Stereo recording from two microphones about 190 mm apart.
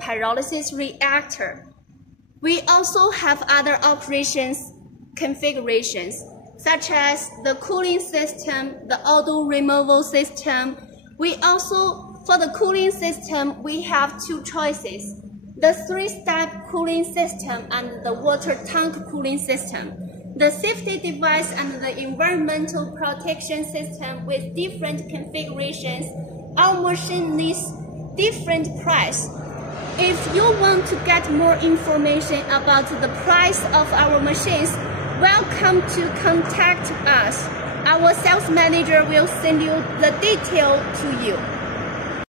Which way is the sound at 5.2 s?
50° left (ahead or behind).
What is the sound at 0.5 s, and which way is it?
A woman's voice, 20° left (ahead or behind).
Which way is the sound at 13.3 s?
25° left (ahead or behind).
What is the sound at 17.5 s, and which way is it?
A woman's voice, 35° right (ahead or behind).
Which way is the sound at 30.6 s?
65° right (ahead or behind).